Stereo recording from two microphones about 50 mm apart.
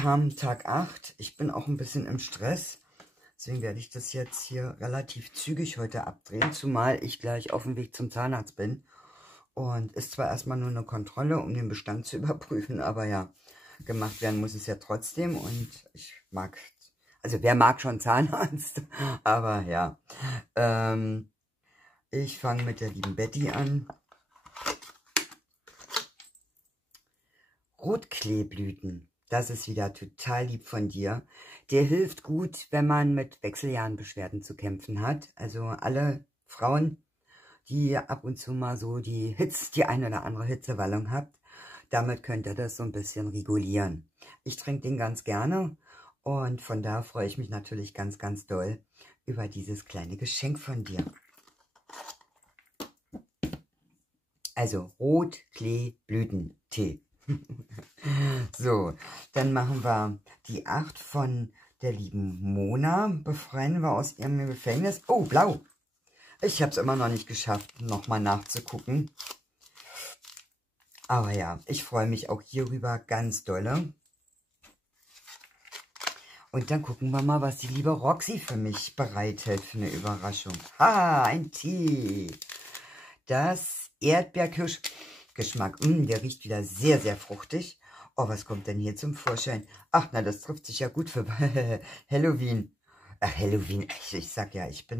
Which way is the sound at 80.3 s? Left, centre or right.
Left.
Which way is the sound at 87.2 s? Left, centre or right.
Centre.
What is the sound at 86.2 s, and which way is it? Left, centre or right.
Speech, right.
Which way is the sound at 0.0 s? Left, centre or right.
Right.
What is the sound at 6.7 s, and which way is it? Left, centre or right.
Speech, right.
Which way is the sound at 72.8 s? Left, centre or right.
Right.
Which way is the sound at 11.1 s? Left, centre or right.
Right.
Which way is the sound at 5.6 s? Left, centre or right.
Centre.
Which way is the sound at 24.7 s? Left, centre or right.
Centre.